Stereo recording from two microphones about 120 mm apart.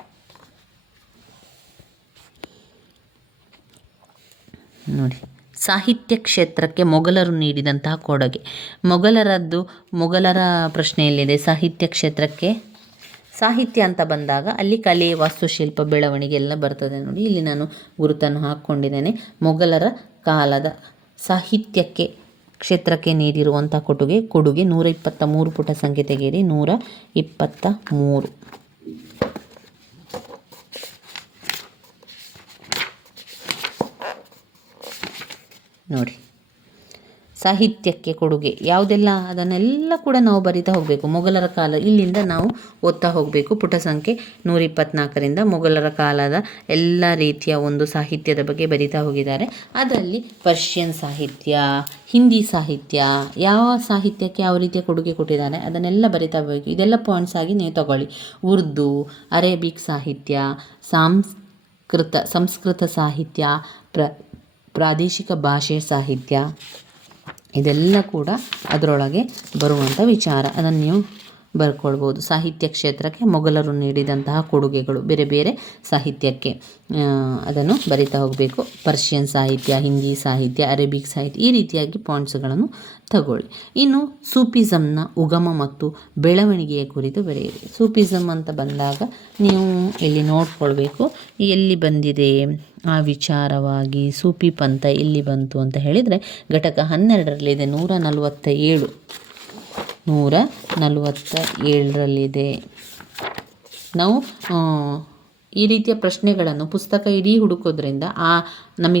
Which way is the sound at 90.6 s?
55° right (ahead or behind).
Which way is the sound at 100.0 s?
45° right (ahead or behind).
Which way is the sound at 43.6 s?
30° right (ahead or behind).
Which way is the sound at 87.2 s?
30° right (ahead or behind).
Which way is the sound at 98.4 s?
45° right (ahead or behind).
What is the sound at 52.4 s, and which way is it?
Speech, 35° right (ahead or behind).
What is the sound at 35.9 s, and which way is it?
A woman's voice, 35° right (ahead or behind).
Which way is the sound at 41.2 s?
40° right (ahead or behind).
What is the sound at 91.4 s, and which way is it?
Speech, 90° right.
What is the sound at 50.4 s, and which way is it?
Speech, 55° right (ahead or behind).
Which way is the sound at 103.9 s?
35° right (ahead or behind).